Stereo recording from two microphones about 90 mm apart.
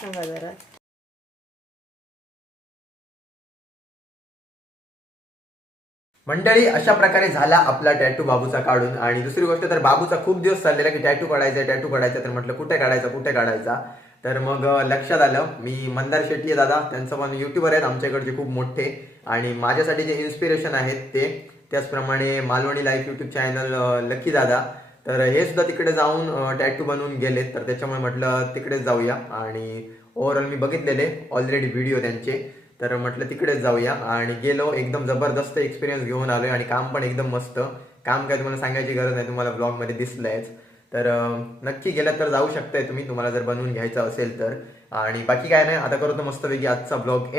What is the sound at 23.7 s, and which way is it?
Speech, 25° left (ahead or behind).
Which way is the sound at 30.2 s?
20° left (ahead or behind).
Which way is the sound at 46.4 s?
25° left (ahead or behind).